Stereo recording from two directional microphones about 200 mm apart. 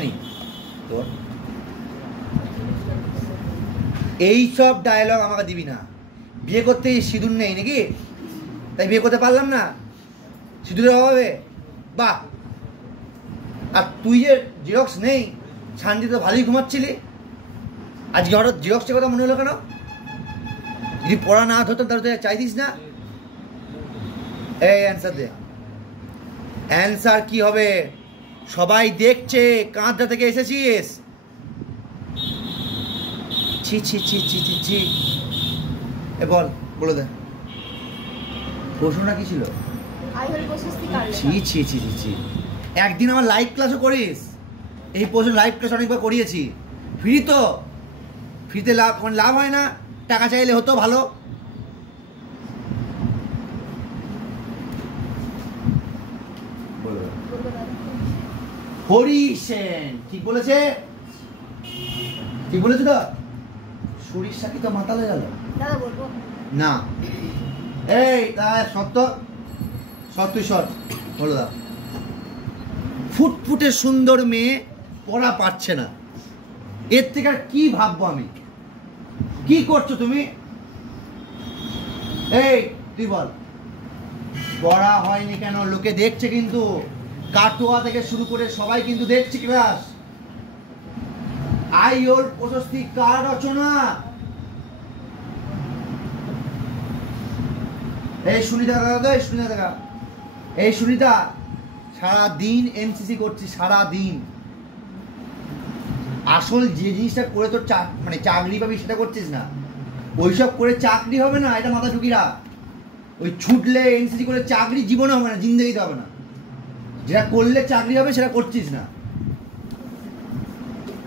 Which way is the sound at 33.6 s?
60° right (ahead or behind).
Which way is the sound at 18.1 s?
60° right (ahead or behind).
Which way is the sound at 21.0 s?
60° right (ahead or behind).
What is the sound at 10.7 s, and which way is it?
Speech, 60° right (ahead or behind).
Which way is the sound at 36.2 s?
50° right (ahead or behind).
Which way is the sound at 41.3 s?
50° right (ahead or behind).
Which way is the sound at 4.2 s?
55° right (ahead or behind).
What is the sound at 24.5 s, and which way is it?
A man's voice, 60° right (ahead or behind).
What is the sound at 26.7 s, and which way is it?
A man's voice, 60° right (ahead or behind).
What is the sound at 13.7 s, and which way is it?
A man's voice, 60° right (ahead or behind).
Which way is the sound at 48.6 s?
50° right (ahead or behind).